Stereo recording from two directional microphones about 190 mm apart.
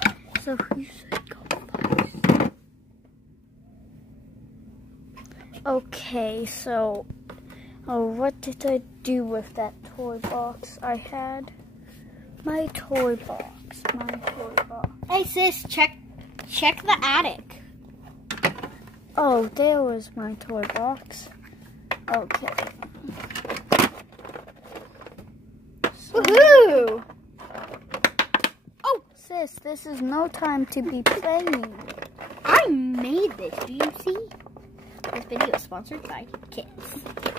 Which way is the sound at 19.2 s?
20° left (ahead or behind).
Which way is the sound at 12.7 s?
Centre (ahead or behind).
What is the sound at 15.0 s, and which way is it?
Speech, 20° right (ahead or behind).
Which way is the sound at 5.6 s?
5° right (ahead or behind).